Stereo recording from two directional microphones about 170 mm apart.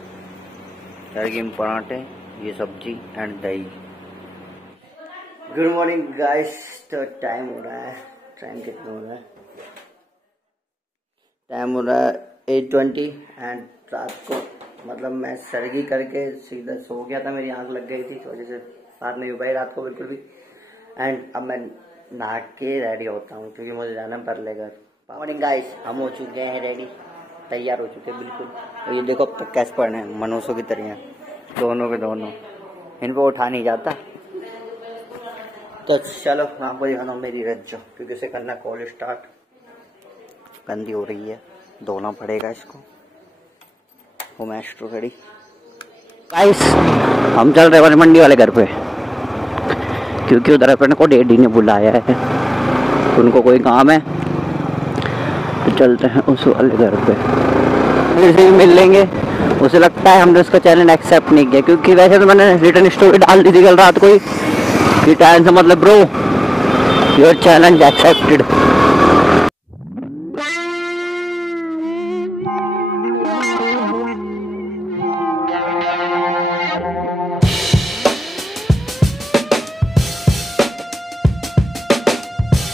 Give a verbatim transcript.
Turkey में पराठे, ये सब्जी एंड दही। Good morning guys. तो टाइम हो रहा है, टाइम कितना हो रहा है? टाइम हो रहा है एट ट्वेंटी एंड रात को मतलब मैं सर्गी करके सीधा सो गया था, मेरी आंख लग गई थी, तो वजह से बात नहीं हो पाई रात को बिल्कुल भी। एंड अब मैं नहा के रेडी होता हूँ क्योंकि मुझे जाना है परलेगर। मॉर्निंग गाइस, हम हो चुके हैं रेडी, तैयार हो चुके हैं बिल्कुल। और ये देखो अब तक कैसे पड़े हैं मनुष्यों की तरह, दोनों के दोनों, इनको उठा नहीं जाता। तो चलो मैं आपको दिखाता हूँ मेरी रज्जो, क्योंकि उसे करना कॉल स्टार्ट। गंदी हो रही है, धोना पड़ेगा इसको। वो मैस्ट्रो खड़ी। गाइस हम चल रहे हैं मंडी वाले घर पे, क्योंकि उधर अपने को डैडी ने बुलाया है, उनको कोई काम है, तो चलते हैं उस वाले घर पे। फिर से मिल लेंगे। उसे लगता है हमने उसका चैलेंज एक्सेप्ट नहीं किया, क्योंकि वैसे तो मैंने रिटर्न स्टोरी डाल दी थी कल रात को ही कि टाइम से मतलब ब्रो योर चैलेंज एक्सेप्टेड।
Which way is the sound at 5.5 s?
15° right (ahead or behind).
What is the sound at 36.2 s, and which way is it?
Speech, 5° right (ahead or behind).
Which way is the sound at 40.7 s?
Centre (ahead or behind).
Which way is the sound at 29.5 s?
Centre (ahead or behind).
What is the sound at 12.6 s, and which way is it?
Speech, 15° right (ahead or behind).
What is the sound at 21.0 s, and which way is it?
A man's voice, 20° right (ahead or behind).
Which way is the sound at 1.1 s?
Centre (ahead or behind).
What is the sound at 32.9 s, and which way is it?
Speech, 15° right (ahead or behind).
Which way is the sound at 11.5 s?
Centre (ahead or behind).